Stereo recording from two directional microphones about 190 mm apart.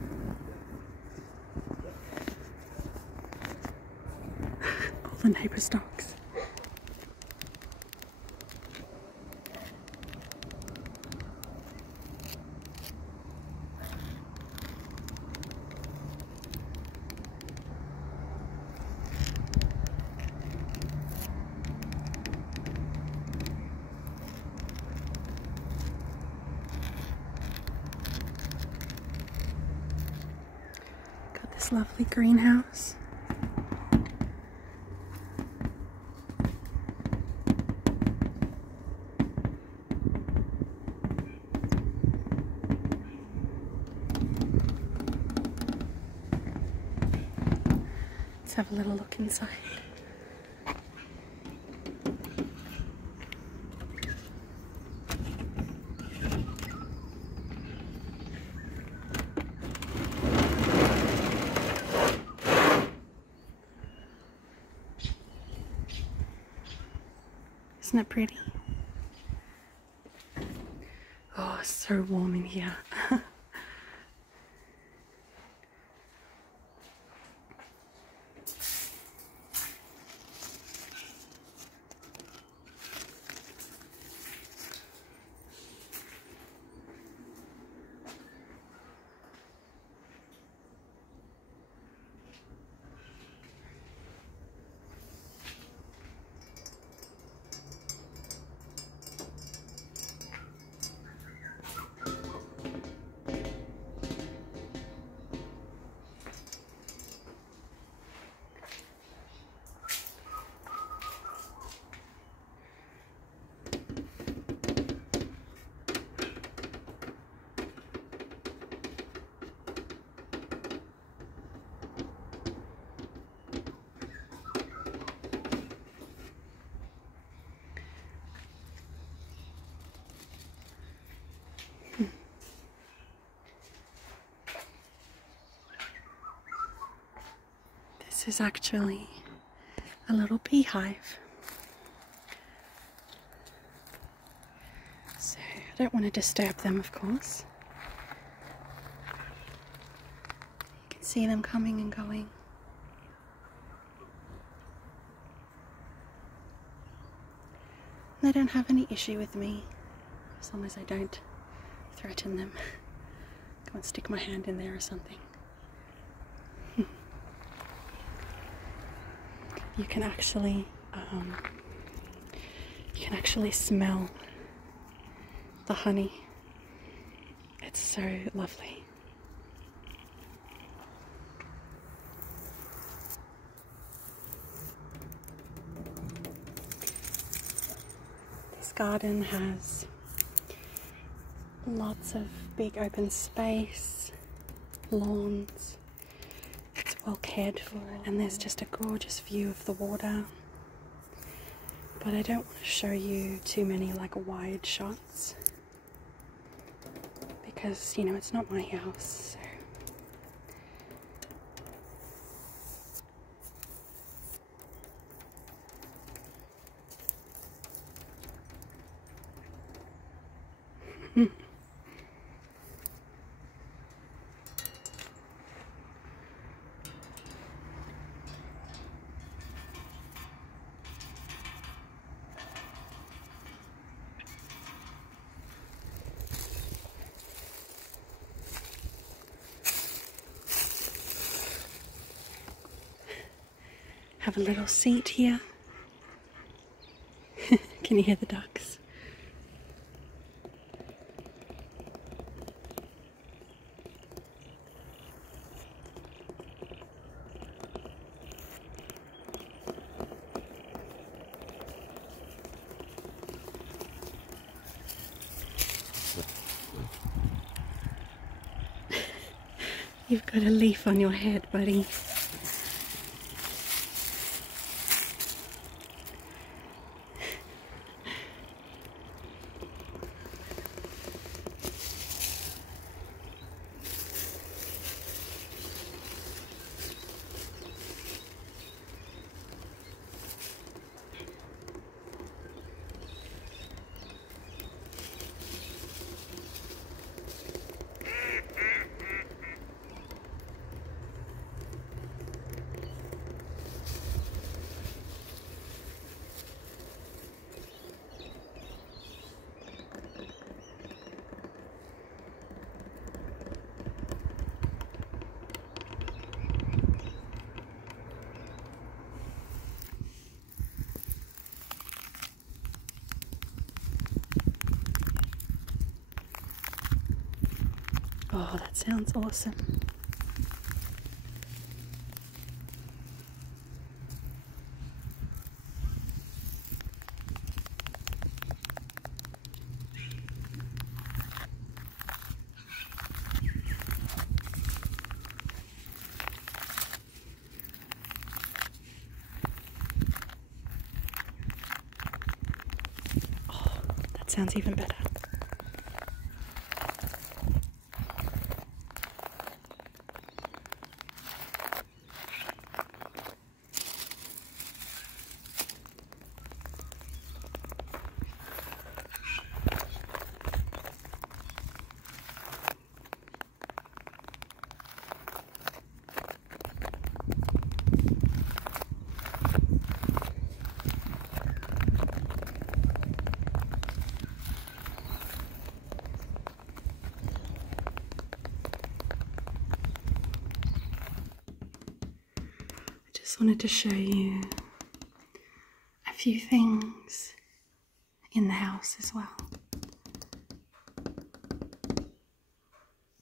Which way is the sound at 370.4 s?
10° right (ahead or behind).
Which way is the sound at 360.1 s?
10° right (ahead or behind).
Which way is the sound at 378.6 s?
5° right (ahead or behind).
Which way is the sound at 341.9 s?
15° right (ahead or behind).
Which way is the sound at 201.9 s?
Centre (ahead or behind).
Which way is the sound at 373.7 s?
5° left (ahead or behind).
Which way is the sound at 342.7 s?
55° right (ahead or behind).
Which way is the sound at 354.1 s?
Centre (ahead or behind).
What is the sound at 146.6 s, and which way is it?
Speech, centre (ahead or behind).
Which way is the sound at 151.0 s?
Centre (ahead or behind).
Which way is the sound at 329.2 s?
5° right (ahead or behind).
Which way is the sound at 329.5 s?
5° right (ahead or behind).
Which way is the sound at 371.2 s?
15° left (ahead or behind).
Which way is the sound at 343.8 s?
10° right (ahead or behind).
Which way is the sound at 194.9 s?
5° right (ahead or behind).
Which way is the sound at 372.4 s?
10° right (ahead or behind).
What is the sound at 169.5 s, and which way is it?
A woman's voice, 10° right (ahead or behind).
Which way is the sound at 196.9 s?
5° right (ahead or behind).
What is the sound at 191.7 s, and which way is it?
Speech, centre (ahead or behind).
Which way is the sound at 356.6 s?
5° right (ahead or behind).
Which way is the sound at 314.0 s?
15° right (ahead or behind).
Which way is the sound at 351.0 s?
15° right (ahead or behind).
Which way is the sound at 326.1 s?
15° right (ahead or behind).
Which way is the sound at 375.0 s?
10° right (ahead or behind).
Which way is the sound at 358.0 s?
10° right (ahead or behind).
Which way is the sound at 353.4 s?
Centre (ahead or behind).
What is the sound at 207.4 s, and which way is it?
Speech, 5° right (ahead or behind).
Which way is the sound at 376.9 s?
10° right (ahead or behind).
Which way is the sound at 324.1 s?
10° right (ahead or behind).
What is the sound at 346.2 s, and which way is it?
Crumpling, 10° right (ahead or behind).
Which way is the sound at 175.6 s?
Centre (ahead or behind).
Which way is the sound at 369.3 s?
45° right (ahead or behind).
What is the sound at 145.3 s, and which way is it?
Whispering, 5° right (ahead or behind).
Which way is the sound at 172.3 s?
5° right (ahead or behind).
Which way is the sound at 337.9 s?
20° right (ahead or behind).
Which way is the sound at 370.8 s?
5° right (ahead or behind).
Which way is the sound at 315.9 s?
25° right (ahead or behind).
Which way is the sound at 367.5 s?
5° right (ahead or behind).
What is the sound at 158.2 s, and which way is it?
Speech, centre (ahead or behind).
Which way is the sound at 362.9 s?
Centre (ahead or behind).